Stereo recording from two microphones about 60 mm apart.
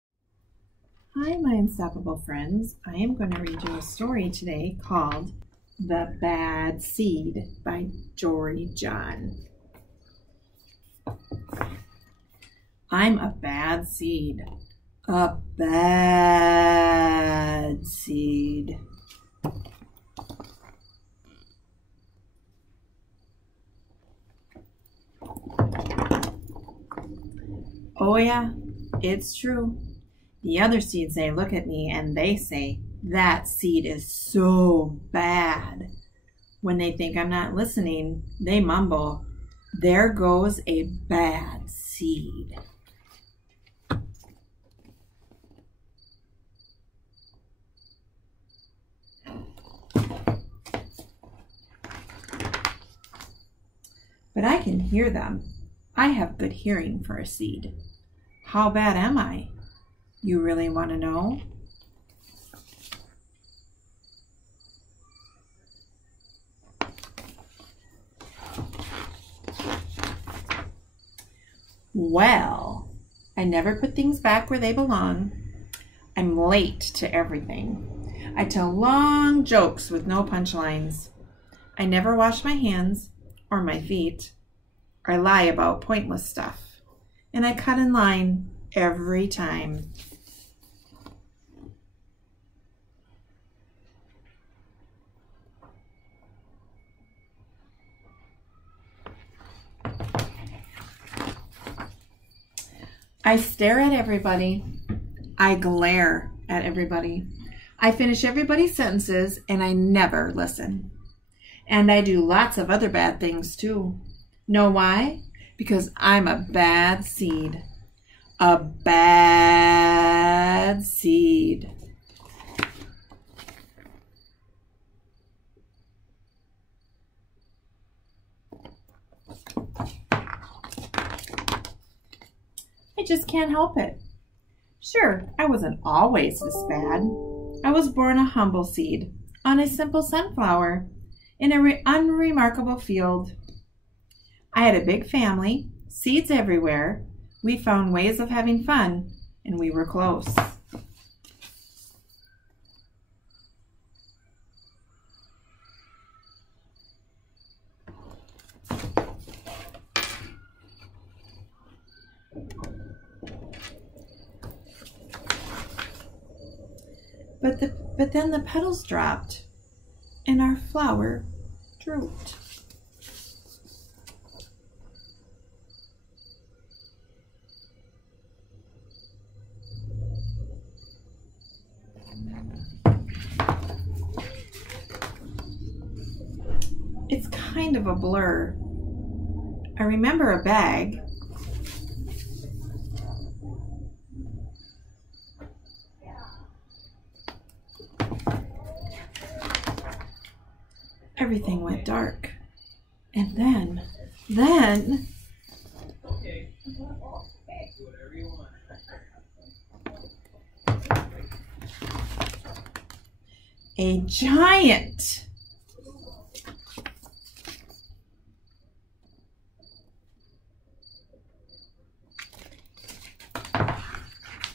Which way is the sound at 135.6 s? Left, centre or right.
Right.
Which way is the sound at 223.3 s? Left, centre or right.
Centre.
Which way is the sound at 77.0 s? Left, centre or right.
Right.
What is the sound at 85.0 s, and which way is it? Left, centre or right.
Speech, right.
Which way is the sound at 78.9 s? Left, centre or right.
Right.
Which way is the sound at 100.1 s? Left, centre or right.
Right.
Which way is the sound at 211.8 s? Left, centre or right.
Centre.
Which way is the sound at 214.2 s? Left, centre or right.
Right.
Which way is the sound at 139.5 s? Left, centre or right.
Right.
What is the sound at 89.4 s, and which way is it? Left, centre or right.
Speech, right.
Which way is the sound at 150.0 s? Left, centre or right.
Right.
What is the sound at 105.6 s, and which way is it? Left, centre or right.
A woman's voice, right.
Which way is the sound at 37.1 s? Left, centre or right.
Centre.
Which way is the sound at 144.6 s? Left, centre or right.
Right.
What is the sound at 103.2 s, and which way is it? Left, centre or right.
A woman's voice, right.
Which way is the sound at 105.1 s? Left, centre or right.
Centre.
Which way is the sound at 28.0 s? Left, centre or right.
Right.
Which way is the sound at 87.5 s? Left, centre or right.
Right.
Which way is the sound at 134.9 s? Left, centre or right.
Centre.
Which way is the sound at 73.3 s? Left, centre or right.
Right.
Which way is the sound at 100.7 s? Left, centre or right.
Right.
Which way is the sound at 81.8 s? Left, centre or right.
Right.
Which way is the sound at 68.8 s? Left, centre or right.
Right.